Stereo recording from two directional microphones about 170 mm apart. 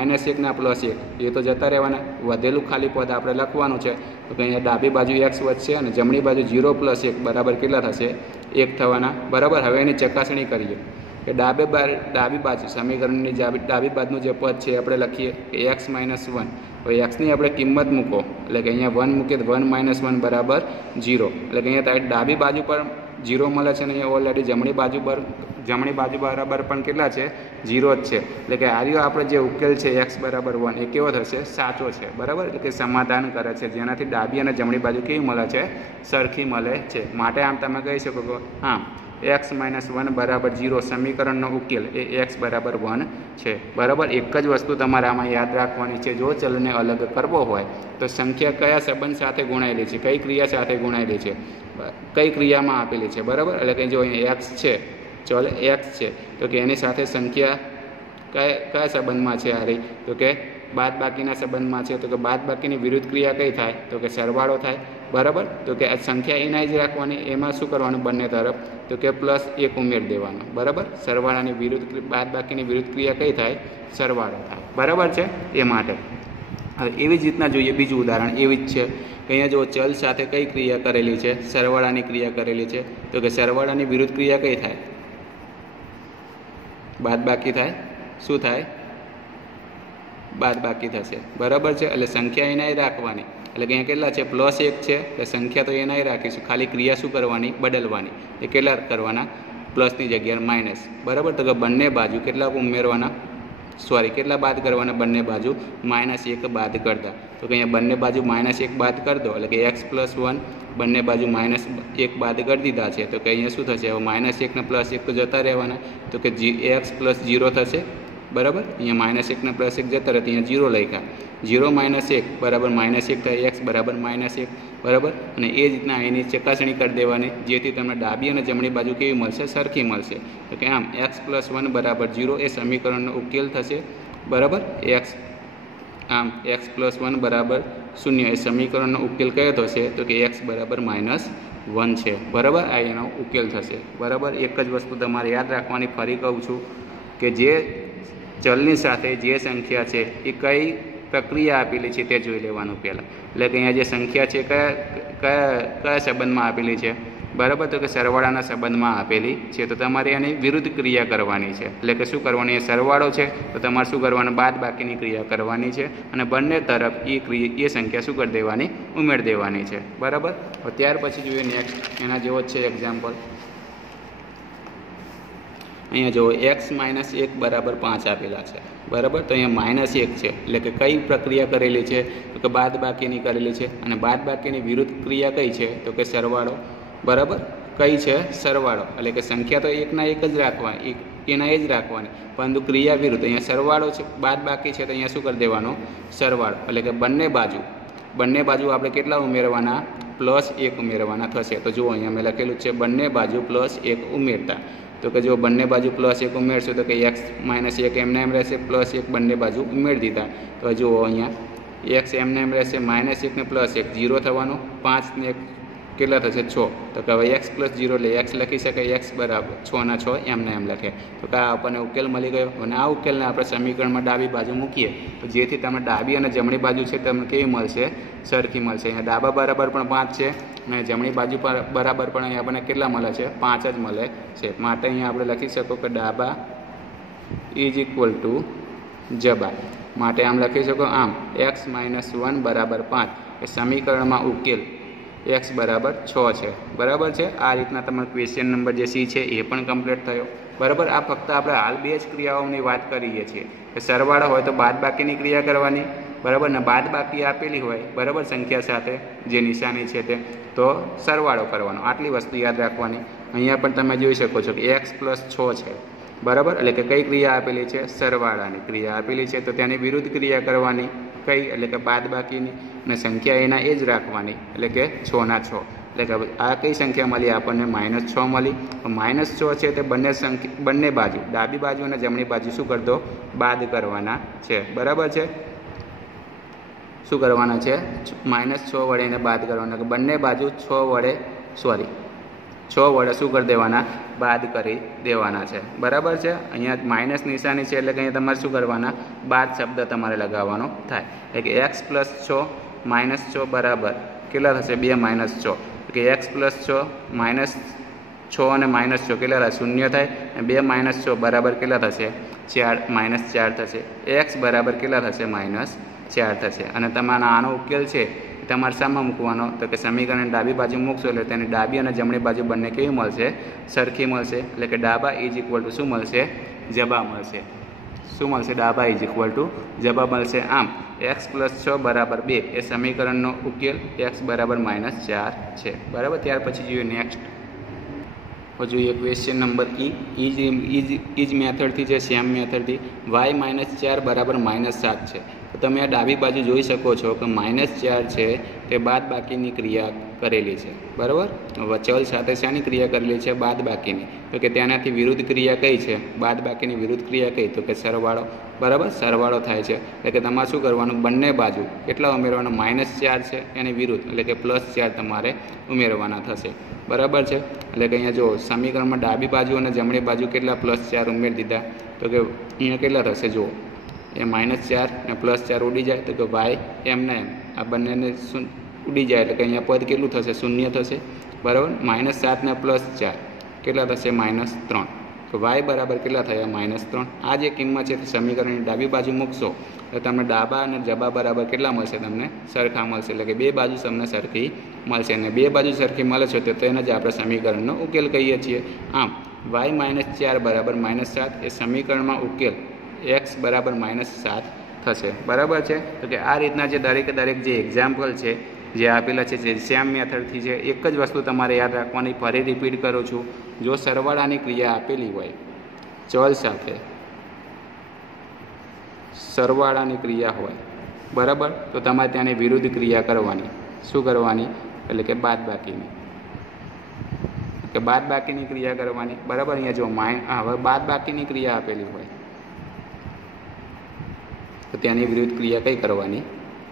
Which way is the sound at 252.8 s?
15° right (ahead or behind).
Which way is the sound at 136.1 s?
35° right (ahead or behind).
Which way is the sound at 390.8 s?
40° right (ahead or behind).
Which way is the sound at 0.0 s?
30° right (ahead or behind).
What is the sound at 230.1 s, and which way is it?
Speech, 25° right (ahead or behind).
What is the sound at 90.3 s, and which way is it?
A man's voice, 40° right (ahead or behind).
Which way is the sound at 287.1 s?
20° right (ahead or behind).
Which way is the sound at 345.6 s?
40° right (ahead or behind).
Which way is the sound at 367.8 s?
40° right (ahead or behind).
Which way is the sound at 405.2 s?
10° right (ahead or behind).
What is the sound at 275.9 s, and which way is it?
A man's voice, 15° right (ahead or behind).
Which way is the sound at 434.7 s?
30° right (ahead or behind).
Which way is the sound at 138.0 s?
35° right (ahead or behind).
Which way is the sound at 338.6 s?
25° right (ahead or behind).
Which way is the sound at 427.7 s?
25° right (ahead or behind).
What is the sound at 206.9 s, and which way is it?
A man's voice, 35° right (ahead or behind).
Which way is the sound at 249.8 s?
15° right (ahead or behind).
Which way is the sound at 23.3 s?
30° right (ahead or behind).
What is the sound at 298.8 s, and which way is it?
A man's voice, 5° right (ahead or behind).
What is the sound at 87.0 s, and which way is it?
A man's voice, 40° right (ahead or behind).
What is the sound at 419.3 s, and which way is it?
A man's voice, 30° right (ahead or behind).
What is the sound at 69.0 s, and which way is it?
A man's voice, 30° right (ahead or behind).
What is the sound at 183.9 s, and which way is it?
A man's voice, 30° right (ahead or behind).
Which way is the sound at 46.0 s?
15° right (ahead or behind).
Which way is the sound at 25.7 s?
10° right (ahead or behind).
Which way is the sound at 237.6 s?
30° right (ahead or behind).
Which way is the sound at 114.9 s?
35° right (ahead or behind).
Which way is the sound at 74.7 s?
10° right (ahead or behind).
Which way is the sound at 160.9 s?
5° right (ahead or behind).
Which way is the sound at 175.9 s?
40° right (ahead or behind).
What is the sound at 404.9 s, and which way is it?
A man's voice, 25° right (ahead or behind).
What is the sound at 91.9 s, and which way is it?
A man's voice, 35° right (ahead or behind).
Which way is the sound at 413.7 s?
30° right (ahead or behind).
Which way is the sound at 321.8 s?
10° right (ahead or behind).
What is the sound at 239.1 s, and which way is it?
Speech, 30° right (ahead or behind).